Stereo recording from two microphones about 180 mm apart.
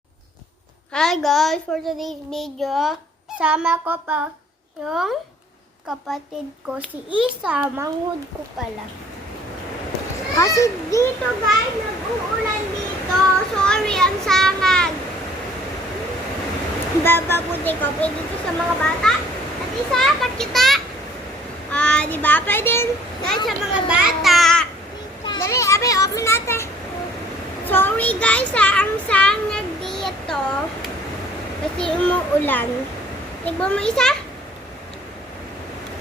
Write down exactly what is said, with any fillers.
Hi guys! For today's video, sama ko pa yung kapatid ko, si Isa. Manghud ko pala. Kasi dito guys, nag-uulan dito. Sorry, ang sangag. Bababuti ko. Pwede ito sa mga bata. At Isa, kat kita. Ah, di ba? Pwede guys sa mga bata. Dali, abe, open natin. Sorry guys, ha, ang sangag dito. Kasi umuulan. Tignan mo Isa.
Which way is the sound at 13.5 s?
5° left (ahead or behind).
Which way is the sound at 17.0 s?
10° left (ahead or behind).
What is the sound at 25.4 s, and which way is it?
A child's voice, 15° left (ahead or behind).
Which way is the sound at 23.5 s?
Centre (ahead or behind).